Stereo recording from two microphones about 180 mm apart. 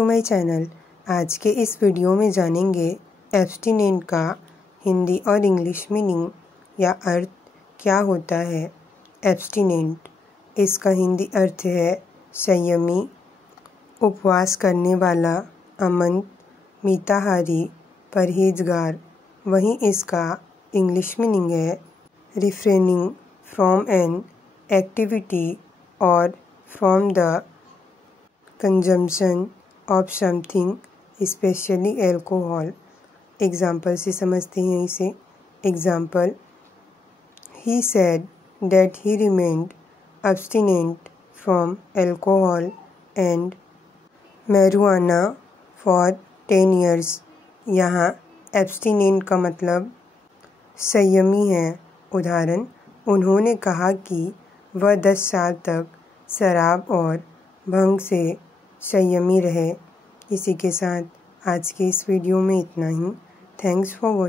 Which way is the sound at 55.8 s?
10° left (ahead or behind).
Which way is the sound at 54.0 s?
15° left (ahead or behind).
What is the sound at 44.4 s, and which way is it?
A woman's voice, 15° left (ahead or behind).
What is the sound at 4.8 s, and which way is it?
A woman's voice, 10° left (ahead or behind).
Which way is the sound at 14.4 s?
15° left (ahead or behind).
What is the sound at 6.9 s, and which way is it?
A woman's voice, 5° right (ahead or behind).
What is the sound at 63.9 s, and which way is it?
A woman's voice, 10° left (ahead or behind).